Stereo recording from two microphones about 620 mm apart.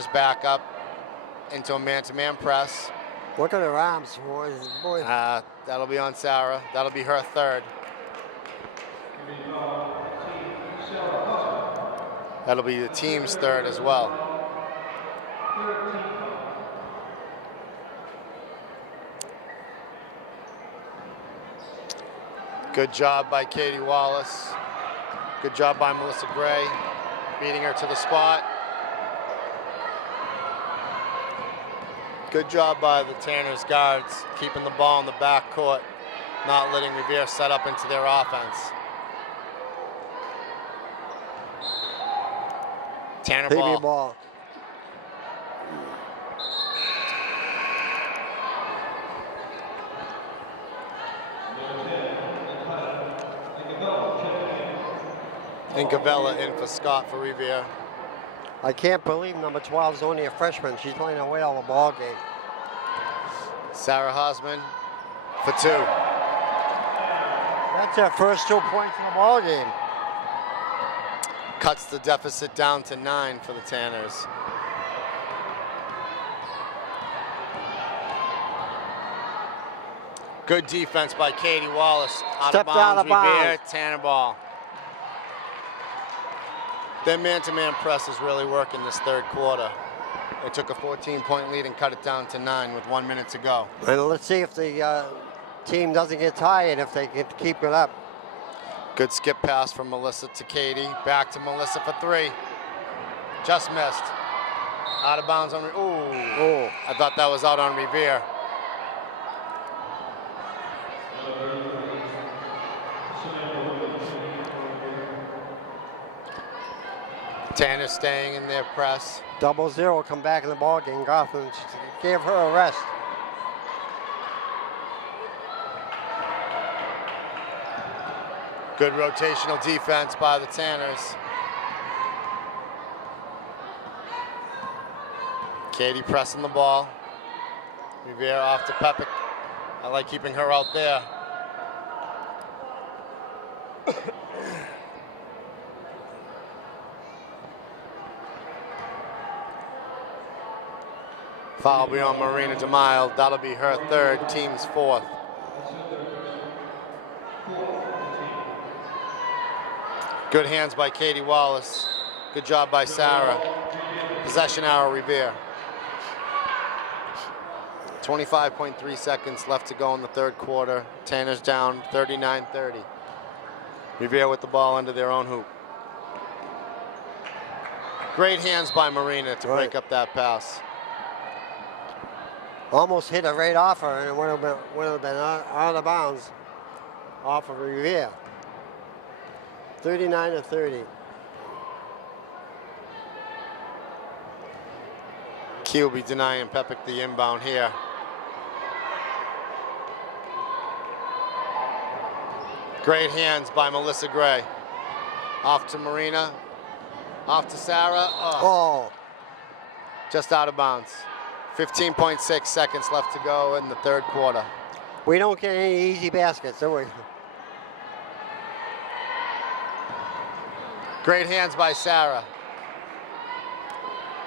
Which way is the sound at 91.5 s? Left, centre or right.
Left.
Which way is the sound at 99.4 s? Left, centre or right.
Left.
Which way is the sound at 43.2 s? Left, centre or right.
Left.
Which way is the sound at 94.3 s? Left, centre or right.
Right.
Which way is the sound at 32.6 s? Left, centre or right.
Left.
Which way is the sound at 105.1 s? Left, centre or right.
Left.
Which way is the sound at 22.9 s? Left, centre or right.
Left.